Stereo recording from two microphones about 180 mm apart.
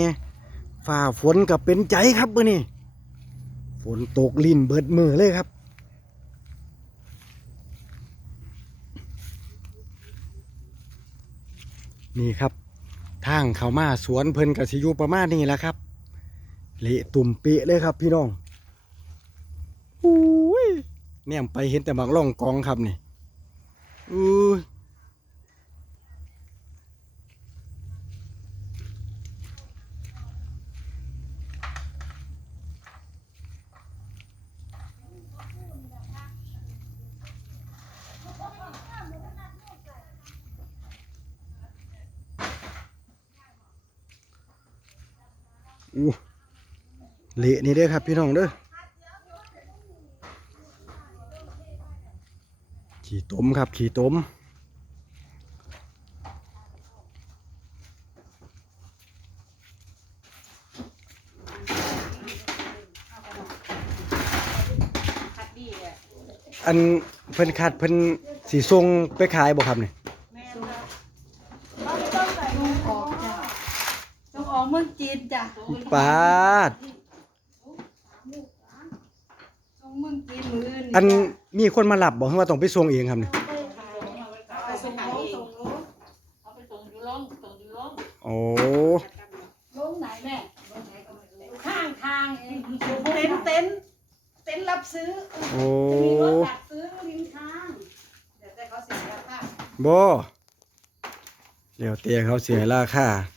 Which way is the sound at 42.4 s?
Centre (ahead or behind).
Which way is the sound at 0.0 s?
5° left (ahead or behind).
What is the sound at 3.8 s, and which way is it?
Speech, 5° left (ahead or behind).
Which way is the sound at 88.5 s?
10° left (ahead or behind).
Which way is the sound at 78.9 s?
15° left (ahead or behind).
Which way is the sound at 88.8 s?
Centre (ahead or behind).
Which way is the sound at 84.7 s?
20° left (ahead or behind).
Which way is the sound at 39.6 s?
Centre (ahead or behind).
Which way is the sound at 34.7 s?
Centre (ahead or behind).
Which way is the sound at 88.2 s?
Centre (ahead or behind).